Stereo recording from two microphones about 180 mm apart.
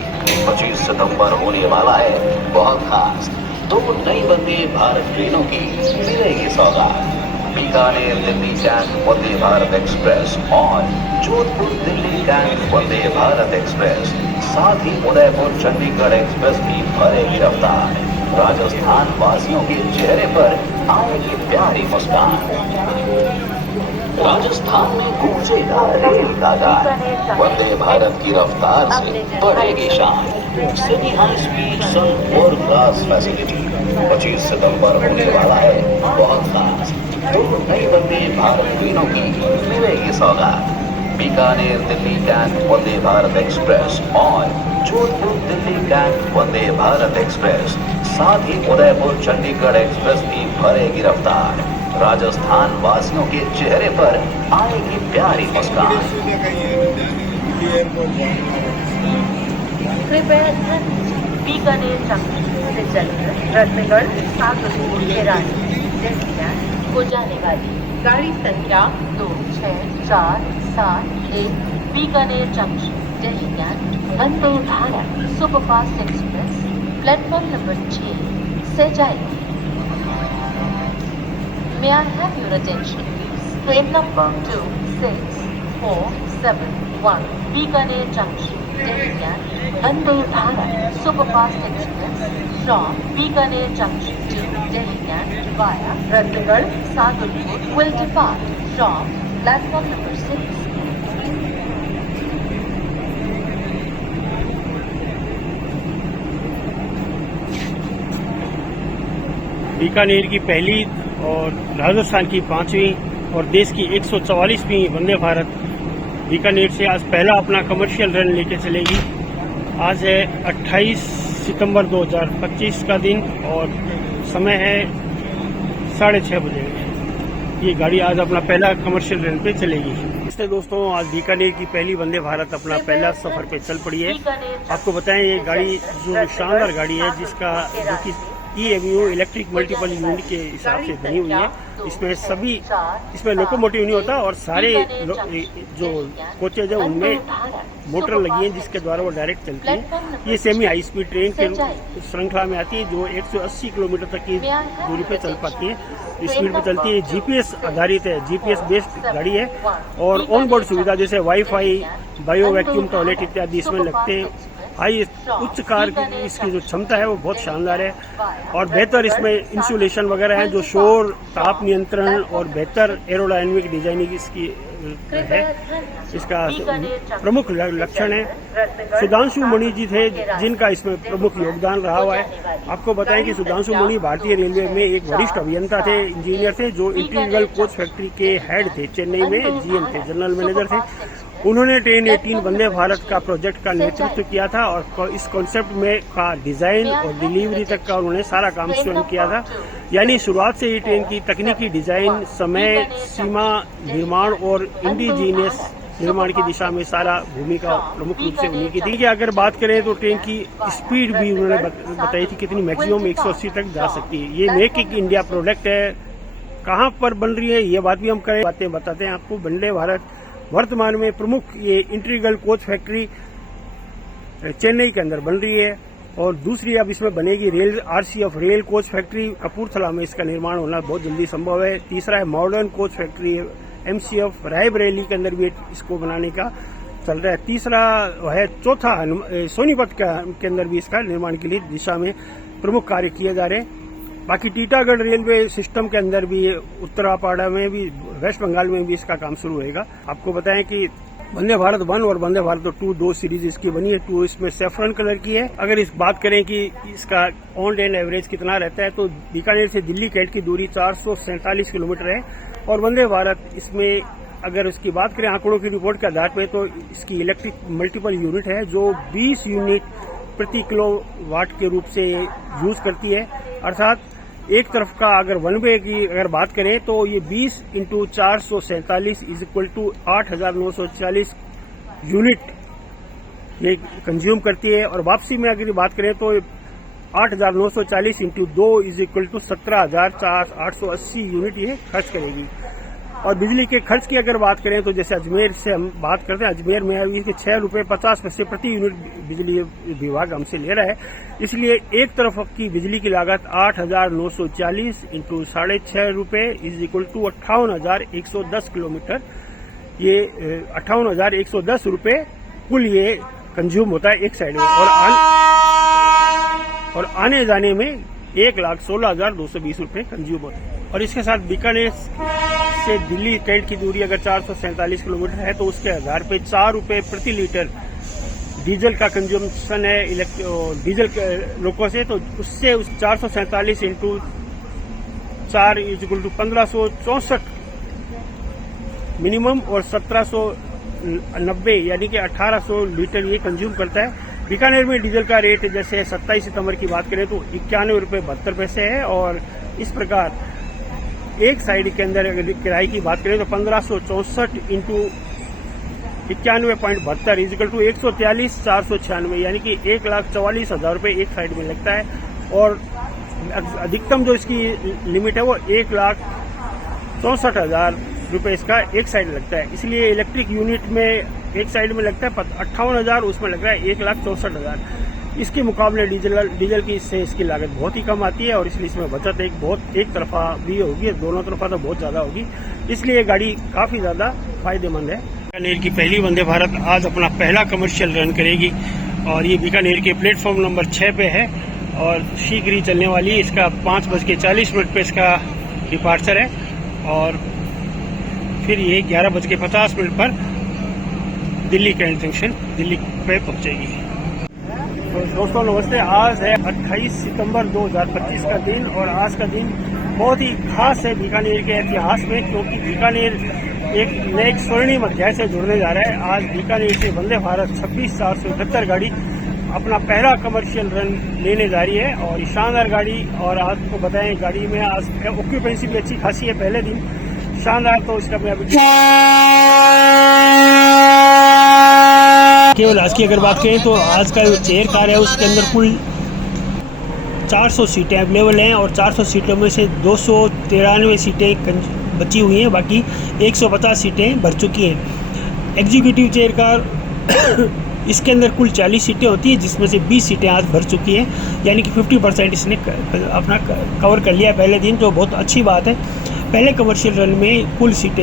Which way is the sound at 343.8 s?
15° left (ahead or behind).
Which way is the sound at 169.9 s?
5° left (ahead or behind).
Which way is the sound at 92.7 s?
25° right (ahead or behind).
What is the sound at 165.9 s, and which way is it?
Speech, 20° right (ahead or behind).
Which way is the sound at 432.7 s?
35° left (ahead or behind).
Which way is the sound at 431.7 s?
5° right (ahead or behind).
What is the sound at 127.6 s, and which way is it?
Speech, 5° left (ahead or behind).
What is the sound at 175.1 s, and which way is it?
Speech, 55° right (ahead or behind).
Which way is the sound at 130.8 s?
10° left (ahead or behind).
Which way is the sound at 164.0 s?
20° right (ahead or behind).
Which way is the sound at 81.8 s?
25° right (ahead or behind).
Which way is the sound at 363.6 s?
15° left (ahead or behind).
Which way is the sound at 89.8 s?
25° right (ahead or behind).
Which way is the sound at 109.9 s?
5° left (ahead or behind).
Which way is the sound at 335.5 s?
15° left (ahead or behind).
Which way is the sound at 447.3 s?
50° left (ahead or behind).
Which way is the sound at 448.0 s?
35° left (ahead or behind).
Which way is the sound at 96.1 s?
20° right (ahead or behind).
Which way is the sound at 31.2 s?
40° right (ahead or behind).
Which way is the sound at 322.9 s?
15° left (ahead or behind).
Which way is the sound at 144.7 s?
25° right (ahead or behind).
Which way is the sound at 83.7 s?
25° right (ahead or behind).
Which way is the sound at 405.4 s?
15° left (ahead or behind).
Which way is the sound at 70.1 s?
15° right (ahead or behind).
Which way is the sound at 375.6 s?
15° left (ahead or behind).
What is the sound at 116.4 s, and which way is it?
Speech, 5° left (ahead or behind).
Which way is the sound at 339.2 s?
15° left (ahead or behind).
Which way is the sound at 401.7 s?
Centre (ahead or behind).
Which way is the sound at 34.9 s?
50° right (ahead or behind).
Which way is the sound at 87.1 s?
25° right (ahead or behind).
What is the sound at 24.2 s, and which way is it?
A man's voice, 30° right (ahead or behind).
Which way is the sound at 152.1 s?
10° left (ahead or behind).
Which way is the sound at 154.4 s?
25° right (ahead or behind).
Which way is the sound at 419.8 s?
10° left (ahead or behind).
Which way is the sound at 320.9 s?
Centre (ahead or behind).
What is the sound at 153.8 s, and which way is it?
Speech, 15° left (ahead or behind).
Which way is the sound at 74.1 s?
25° right (ahead or behind).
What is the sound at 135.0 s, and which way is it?
Speech, 15° left (ahead or behind).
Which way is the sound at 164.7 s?
15° left (ahead or behind).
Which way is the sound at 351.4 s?
15° left (ahead or behind).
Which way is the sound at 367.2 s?
15° left (ahead or behind).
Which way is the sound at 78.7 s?
20° right (ahead or behind).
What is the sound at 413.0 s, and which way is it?
A man's voice, 15° left (ahead or behind).